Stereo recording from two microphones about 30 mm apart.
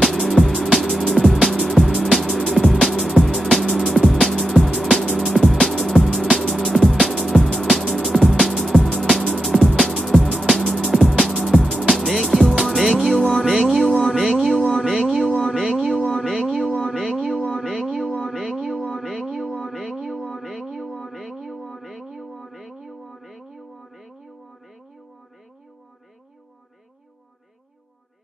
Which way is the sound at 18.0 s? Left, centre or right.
Centre.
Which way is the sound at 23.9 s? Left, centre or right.
Centre.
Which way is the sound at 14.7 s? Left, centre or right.
Centre.